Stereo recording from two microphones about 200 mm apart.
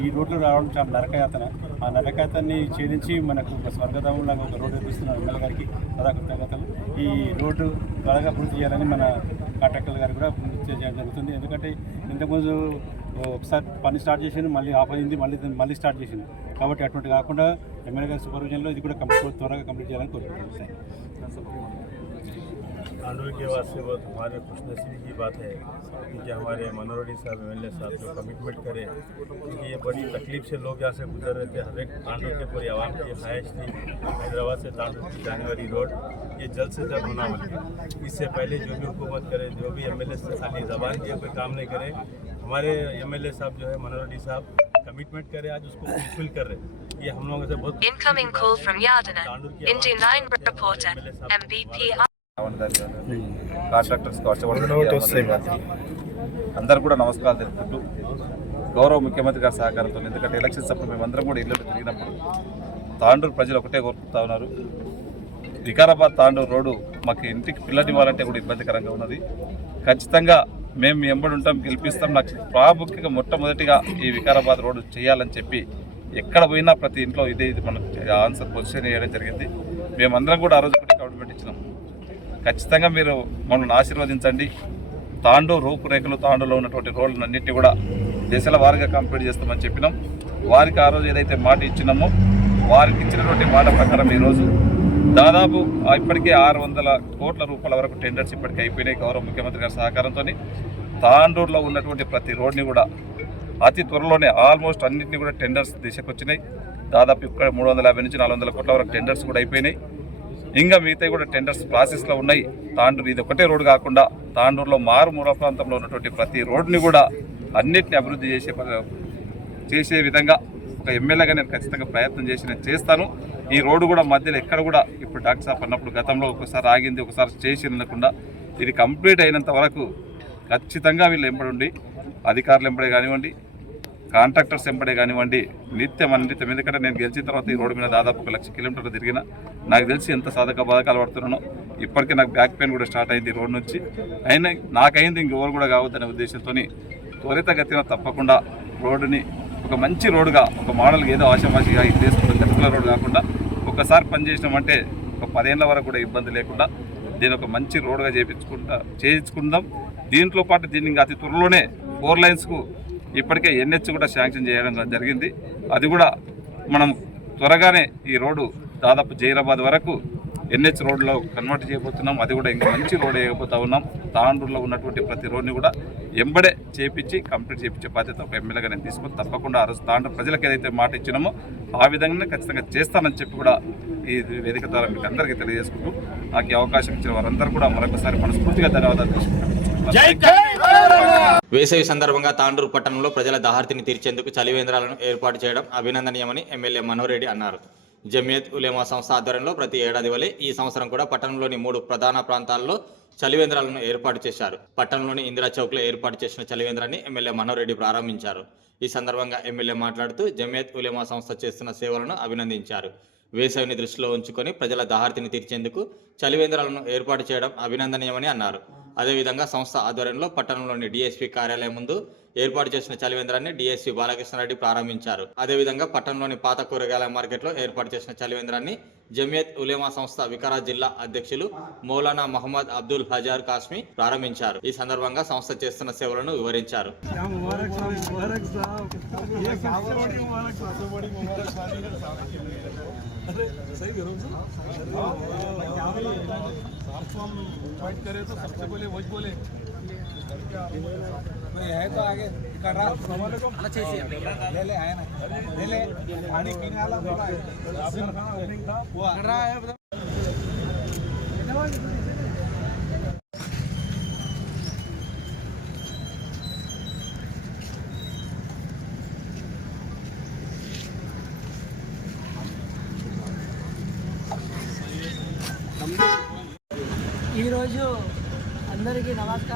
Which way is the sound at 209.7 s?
50° right (ahead or behind).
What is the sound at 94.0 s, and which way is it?
Speech, 10° right (ahead or behind).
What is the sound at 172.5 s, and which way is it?
Speech, 55° right (ahead or behind).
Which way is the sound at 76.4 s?
10° right (ahead or behind).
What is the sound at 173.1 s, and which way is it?
Speech, 10° right (ahead or behind).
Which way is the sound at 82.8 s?
10° right (ahead or behind).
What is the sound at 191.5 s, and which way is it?
A man's voice, 50° right (ahead or behind).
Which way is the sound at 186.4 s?
10° right (ahead or behind).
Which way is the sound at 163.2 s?
10° right (ahead or behind).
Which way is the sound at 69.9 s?
10° right (ahead or behind).